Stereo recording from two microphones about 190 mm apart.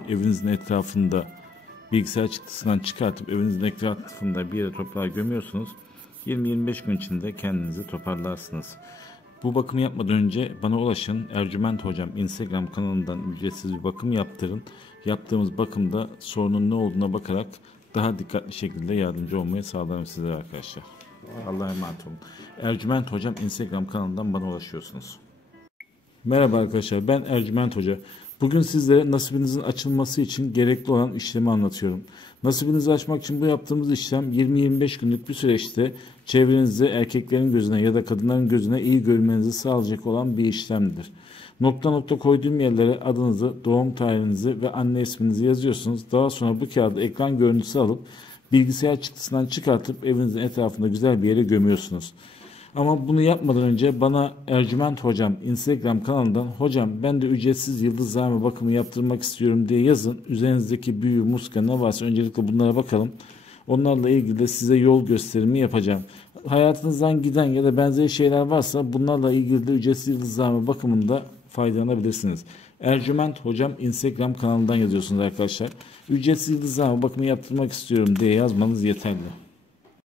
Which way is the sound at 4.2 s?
10° left (ahead or behind).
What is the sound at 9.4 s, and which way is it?
Speech, 30° left (ahead or behind).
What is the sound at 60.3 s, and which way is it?
A man's voice, 30° left (ahead or behind).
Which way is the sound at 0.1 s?
35° left (ahead or behind).